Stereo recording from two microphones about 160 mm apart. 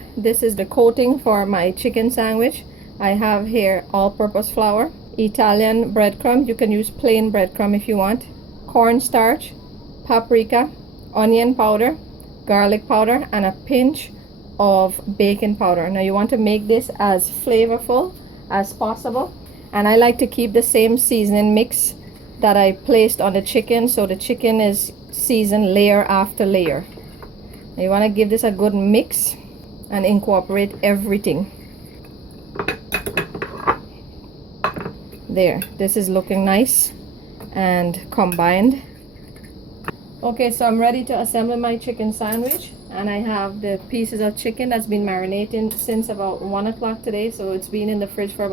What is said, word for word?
This is the coating for my chicken sandwich. I have here all-purpose flour, Italian breadcrumb, you can use plain breadcrumb if you want, cornstarch, paprika, onion powder, garlic powder, and a pinch of baking powder. Now you want to make this as flavorful as possible, and I like to keep the same seasoning mix that I placed on the chicken, so the chicken is seasoned layer after layer. Now you want to give this a good mix and incorporate everything. There, this is looking nice and combined. Okay, so I'm ready to assemble my chicken sandwich, and I have the pieces of chicken that's been marinating since about one o'clock today, so it's been in the fridge for about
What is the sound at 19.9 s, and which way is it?
A woman's voice, 40° right (ahead or behind).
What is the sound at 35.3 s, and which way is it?
A woman's voice, 40° right (ahead or behind).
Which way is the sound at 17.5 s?
45° right (ahead or behind).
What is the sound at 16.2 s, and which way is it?
Speech, 40° right (ahead or behind).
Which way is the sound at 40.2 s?
60° right (ahead or behind).